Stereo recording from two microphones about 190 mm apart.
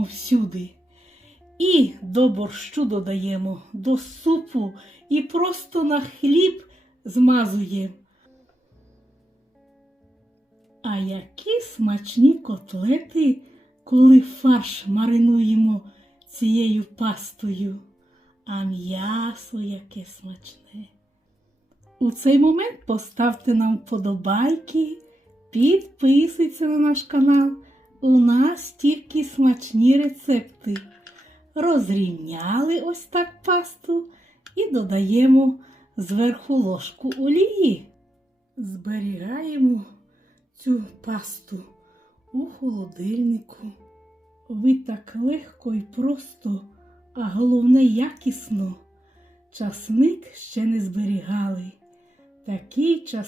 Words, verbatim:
всюди. І до борщу додаємо, до супу і просто на хліб змазуємо. А які смачні котлети, коли фарш маринуємо цією пастою. А м'ясо яке смачне. У цей момент поставте нам вподобайки, підписуйтесь на наш канал. У нас тільки смачні рецепти. Розрівняли ось так пасту і додаємо зверху ложку олії. Зберігаємо цю пасту у холодильнику. Ви так легко і просто, а головне якісно, часник ще не зберігали. Такий часник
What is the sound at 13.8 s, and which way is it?
Music, 35° right (ahead or behind).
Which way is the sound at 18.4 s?
35° right (ahead or behind).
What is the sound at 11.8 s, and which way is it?
Speech, 35° right (ahead or behind).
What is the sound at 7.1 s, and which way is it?
Speech, 40° right (ahead or behind).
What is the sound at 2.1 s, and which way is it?
Speech, 35° right (ahead or behind).